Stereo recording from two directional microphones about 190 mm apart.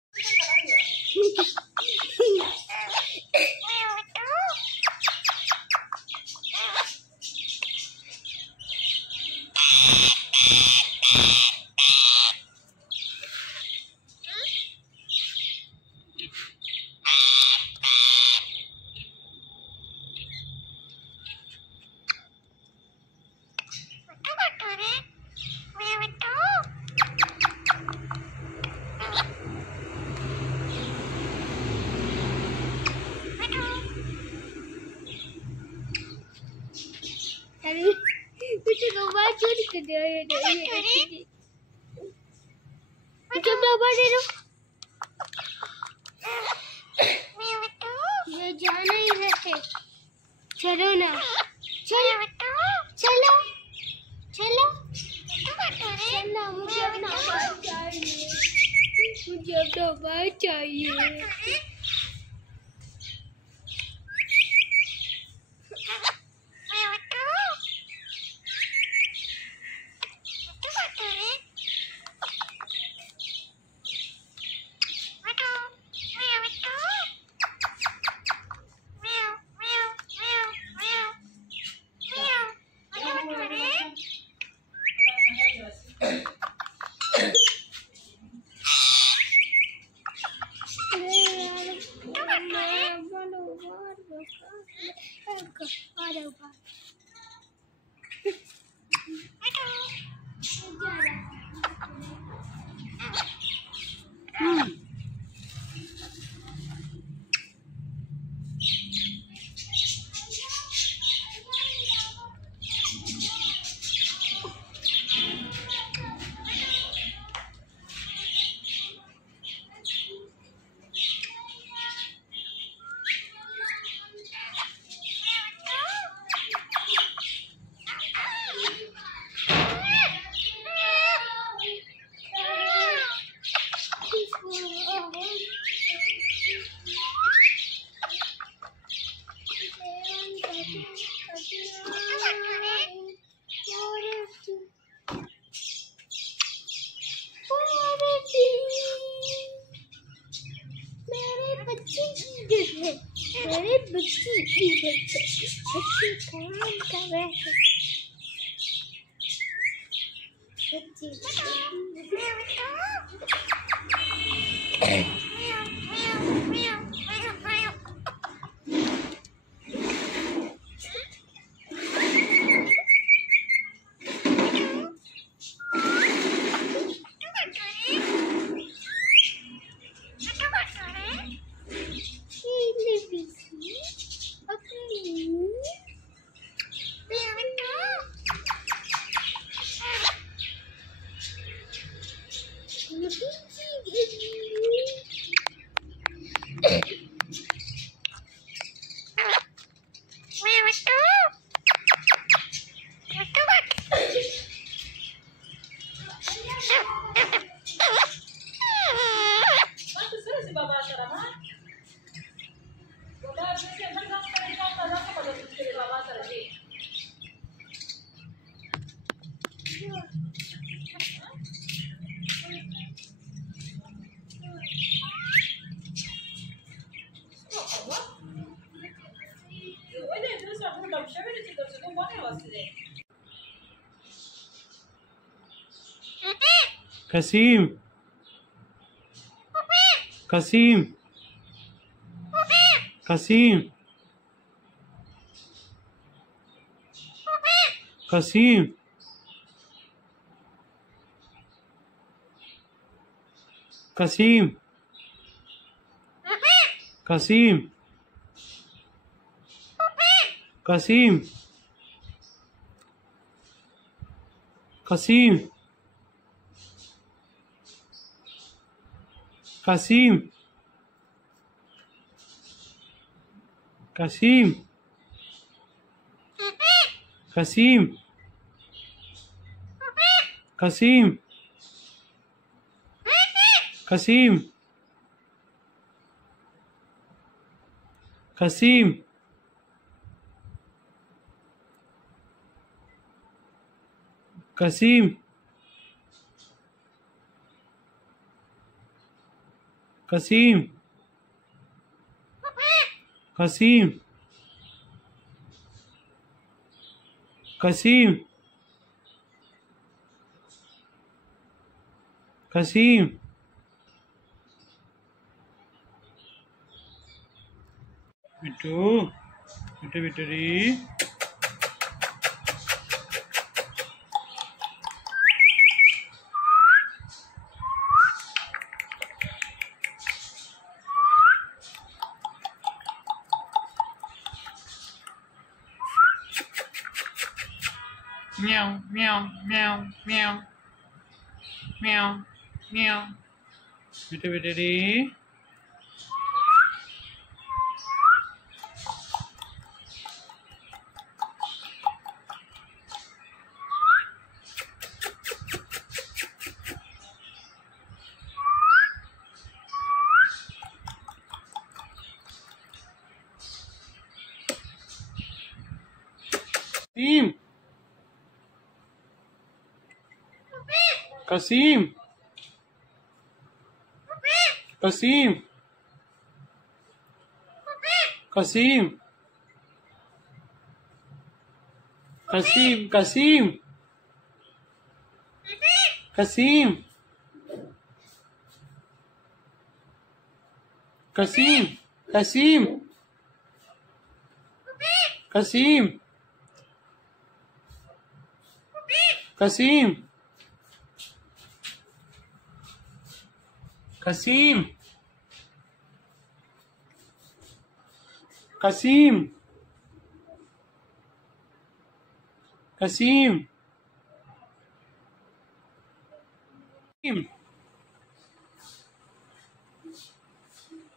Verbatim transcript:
Macam baju ni kena ada ayat. Macam dah ada tu. ये जाना ही है। चलो ना, चलो चलो चलो चलो, मुझे अपना बात चाहिए, मुझे अपना बात चाहिए। मेरे बच्चे इधर बच्चे काम कर रहे हैं। Kasim, Kasim, Kasim, Kasim. Kasim, Kasim, Kasim, Kasim, Kasim, Kasim, Kasim, Kasim, Kasim, Kasim, Kasim, Kasim, Kasim, Kasim, Kasim. Itu, itu Victory. Meow, meow, meow, meow, meow, meow. Itu Victory. Kasim, Kasim, Kasim, Kasim, Kasim, Kasim, Kasim, Kasim, Kasim, Kasim, Kasim, Kasim, Kasim, Kasim.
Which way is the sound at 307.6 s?
45° right (ahead or behind).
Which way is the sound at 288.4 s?
45° right (ahead or behind).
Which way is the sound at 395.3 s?
Centre (ahead or behind).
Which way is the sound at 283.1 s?
25° right (ahead or behind).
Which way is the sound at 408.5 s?
Centre (ahead or behind).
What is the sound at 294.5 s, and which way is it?
Speech, 45° right (ahead or behind).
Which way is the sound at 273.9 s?
40° right (ahead or behind).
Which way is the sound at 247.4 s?
25° right (ahead or behind).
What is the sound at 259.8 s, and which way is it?
Owl, 25° right (ahead or behind).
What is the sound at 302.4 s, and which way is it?
Owl, 20° right (ahead or behind).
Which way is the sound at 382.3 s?
10° right (ahead or behind).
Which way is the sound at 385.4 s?
10° right (ahead or behind).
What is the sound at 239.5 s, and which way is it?
Bird, 25° right (ahead or behind).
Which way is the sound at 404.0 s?
20° left (ahead or behind).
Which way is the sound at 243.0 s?
40° right (ahead or behind).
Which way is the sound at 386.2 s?
Centre (ahead or behind).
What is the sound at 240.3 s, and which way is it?
Speech, 40° right (ahead or behind).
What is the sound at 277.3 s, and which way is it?
Speech, 40° right (ahead or behind).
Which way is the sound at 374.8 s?
5° right (ahead or behind).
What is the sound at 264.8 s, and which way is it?
Speech, 40° right (ahead or behind).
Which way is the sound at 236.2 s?
25° right (ahead or behind).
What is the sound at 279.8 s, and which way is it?
Bird, 20° right (ahead or behind).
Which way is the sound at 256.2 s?
25° right (ahead or behind).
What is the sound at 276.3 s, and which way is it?
Bird, 20° right (ahead or behind).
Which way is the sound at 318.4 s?
5° right (ahead or behind).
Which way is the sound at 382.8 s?
Centre (ahead or behind).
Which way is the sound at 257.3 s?
40° right (ahead or behind).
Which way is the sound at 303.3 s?
45° right (ahead or behind).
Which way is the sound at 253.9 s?
40° right (ahead or behind).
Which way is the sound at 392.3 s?
Centre (ahead or behind).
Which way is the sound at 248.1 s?
40° right (ahead or behind).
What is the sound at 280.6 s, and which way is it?
Speech, 45° right (ahead or behind).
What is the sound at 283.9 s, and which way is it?
Speech, 40° right (ahead or behind).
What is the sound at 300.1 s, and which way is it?
Speech, 45° right (ahead or behind).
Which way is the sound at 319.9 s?
Centre (ahead or behind).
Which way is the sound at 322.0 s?
5° right (ahead or behind).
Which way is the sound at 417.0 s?
5° right (ahead or behind).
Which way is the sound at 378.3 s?
Centre (ahead or behind).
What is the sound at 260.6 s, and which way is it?
Speech, 40° right (ahead or behind).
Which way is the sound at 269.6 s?
40° right (ahead or behind).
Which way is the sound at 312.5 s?
45° right (ahead or behind).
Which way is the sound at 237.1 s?
40° right (ahead or behind).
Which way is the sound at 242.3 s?
25° right (ahead or behind).